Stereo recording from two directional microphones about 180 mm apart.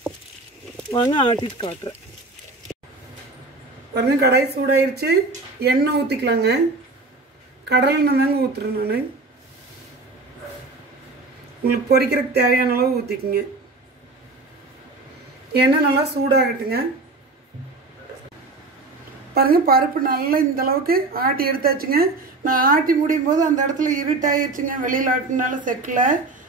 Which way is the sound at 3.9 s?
65° right (ahead or behind).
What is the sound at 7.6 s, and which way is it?
A woman's voice, 65° right (ahead or behind).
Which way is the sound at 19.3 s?
55° right (ahead or behind).